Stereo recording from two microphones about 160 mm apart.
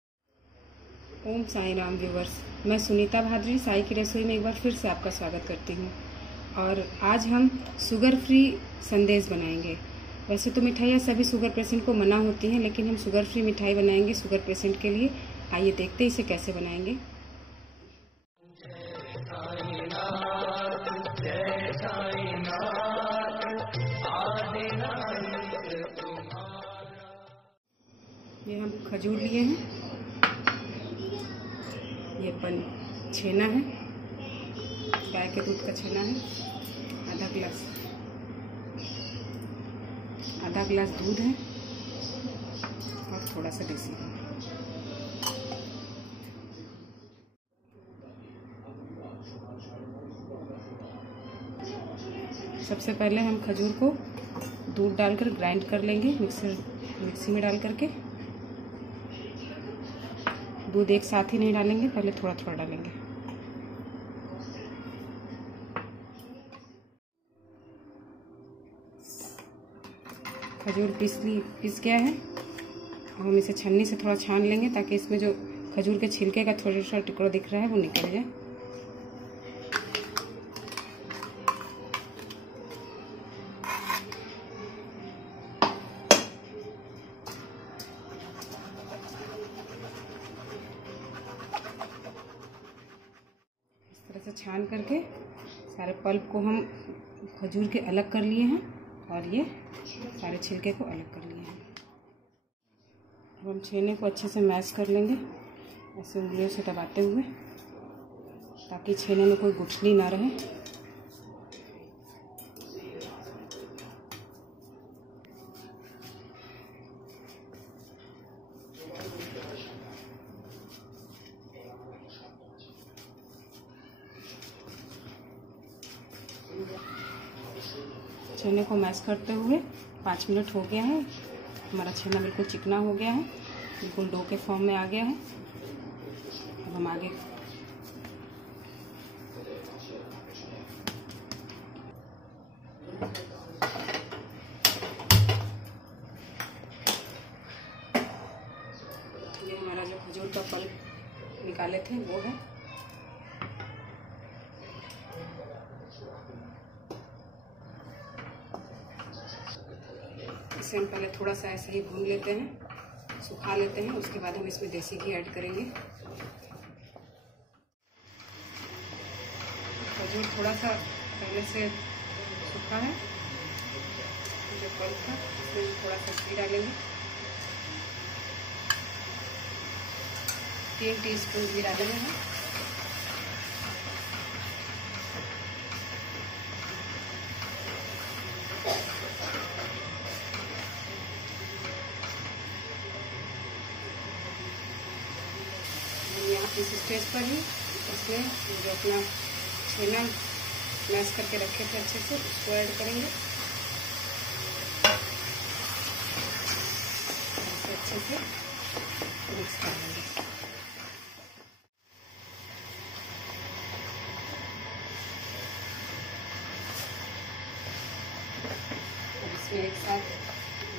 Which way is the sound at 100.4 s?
55° right (ahead or behind).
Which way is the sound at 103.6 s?
45° right (ahead or behind).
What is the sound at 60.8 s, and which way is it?
A woman's voice, 45° right (ahead or behind).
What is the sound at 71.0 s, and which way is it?
Speech, 55° right (ahead or behind).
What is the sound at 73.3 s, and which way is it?
Speech, 55° right (ahead or behind).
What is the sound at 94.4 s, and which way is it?
A woman's voice, 60° right (ahead or behind).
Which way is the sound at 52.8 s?
50° right (ahead or behind).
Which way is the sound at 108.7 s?
45° right (ahead or behind).